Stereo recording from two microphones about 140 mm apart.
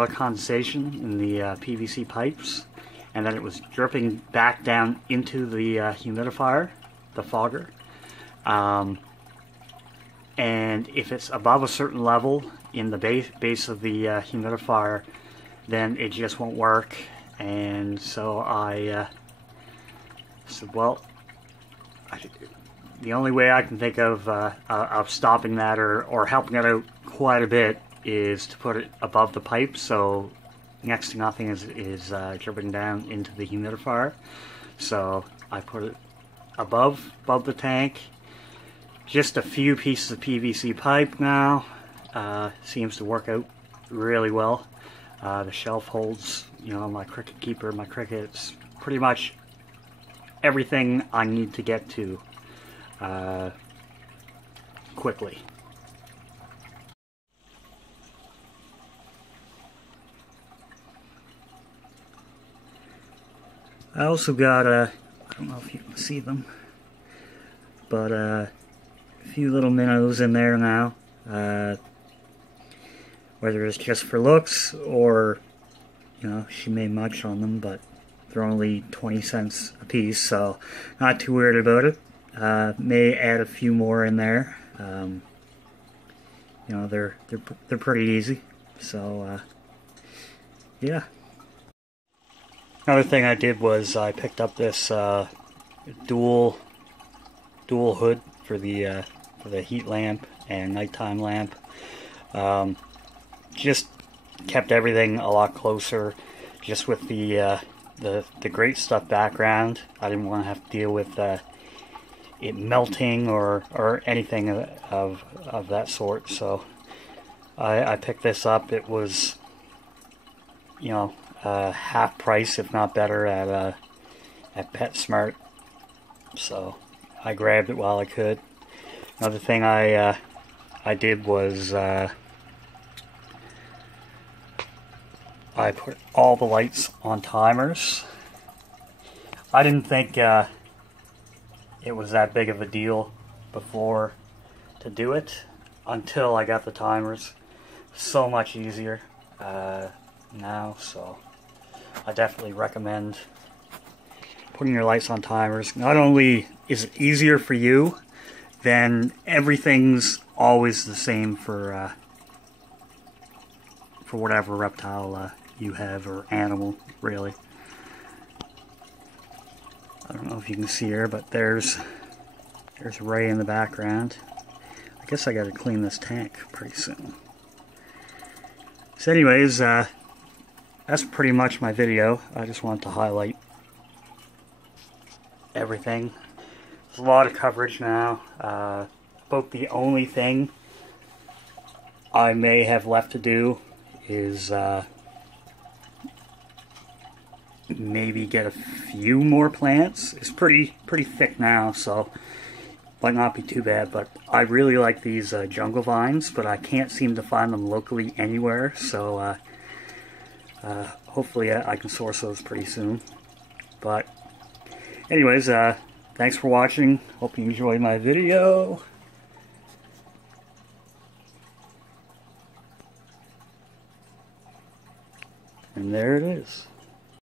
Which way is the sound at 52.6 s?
Centre (ahead or behind).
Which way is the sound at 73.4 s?
5° right (ahead or behind).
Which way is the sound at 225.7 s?
20° right (ahead or behind).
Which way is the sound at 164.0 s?
Centre (ahead or behind).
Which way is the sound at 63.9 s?
5° right (ahead or behind).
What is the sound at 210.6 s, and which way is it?
Speech, 20° right (ahead or behind).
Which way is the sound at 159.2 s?
Centre (ahead or behind).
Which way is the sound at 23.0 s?
5° left (ahead or behind).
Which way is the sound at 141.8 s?
10° right (ahead or behind).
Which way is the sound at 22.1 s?
Centre (ahead or behind).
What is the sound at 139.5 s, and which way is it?
Speech, 10° right (ahead or behind).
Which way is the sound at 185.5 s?
5° right (ahead or behind).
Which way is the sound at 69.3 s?
Centre (ahead or behind).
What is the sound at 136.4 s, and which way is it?
Speech, 5° right (ahead or behind).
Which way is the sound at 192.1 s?
35° right (ahead or behind).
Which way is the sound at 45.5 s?
Centre (ahead or behind).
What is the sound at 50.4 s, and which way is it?
Speech, centre (ahead or behind).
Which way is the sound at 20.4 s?
Centre (ahead or behind).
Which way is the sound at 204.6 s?
20° right (ahead or behind).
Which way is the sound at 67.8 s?
Centre (ahead or behind).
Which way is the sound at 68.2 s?
Centre (ahead or behind).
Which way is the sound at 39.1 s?
Centre (ahead or behind).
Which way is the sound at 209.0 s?
15° right (ahead or behind).